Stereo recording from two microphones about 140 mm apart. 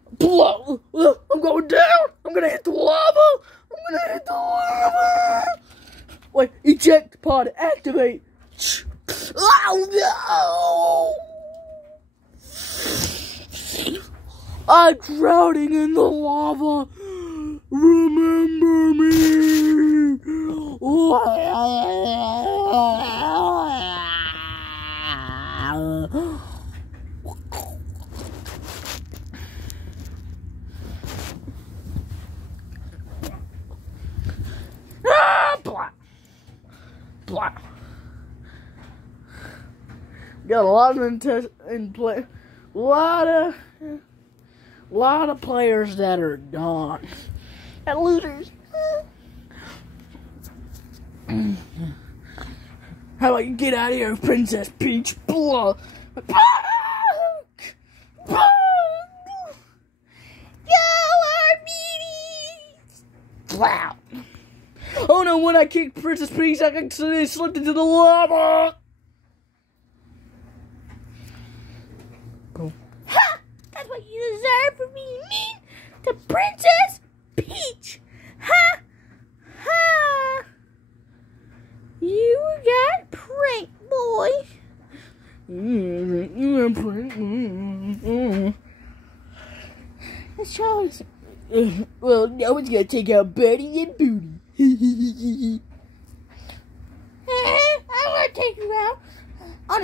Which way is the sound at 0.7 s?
30° right (ahead or behind).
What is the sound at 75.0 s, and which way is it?
Cat, 5° left (ahead or behind).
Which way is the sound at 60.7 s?
25° left (ahead or behind).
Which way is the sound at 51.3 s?
20° right (ahead or behind).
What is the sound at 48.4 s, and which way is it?
Child singing, 25° left (ahead or behind).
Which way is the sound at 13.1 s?
50° right (ahead or behind).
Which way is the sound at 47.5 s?
Centre (ahead or behind).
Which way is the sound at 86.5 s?
15° left (ahead or behind).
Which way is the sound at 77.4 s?
5° left (ahead or behind).